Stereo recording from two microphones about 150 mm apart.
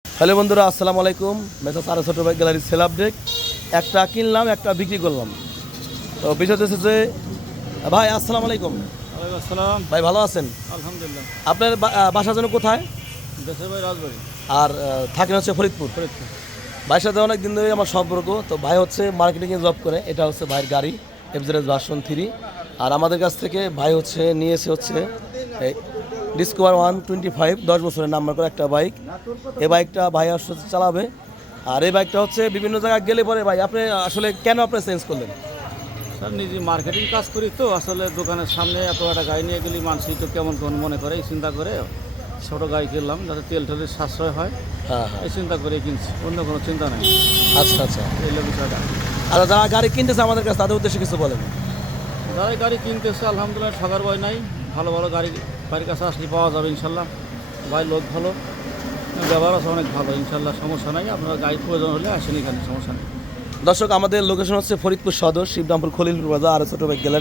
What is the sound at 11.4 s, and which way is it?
Speech, 5° left (ahead or behind).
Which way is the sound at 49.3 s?
5° left (ahead or behind).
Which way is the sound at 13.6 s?
30° right (ahead or behind).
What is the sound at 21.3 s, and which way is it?
Speech, 5° right (ahead or behind).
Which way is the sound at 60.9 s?
35° right (ahead or behind).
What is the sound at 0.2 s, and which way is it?
Speech, 10° right (ahead or behind).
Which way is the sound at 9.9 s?
Centre (ahead or behind).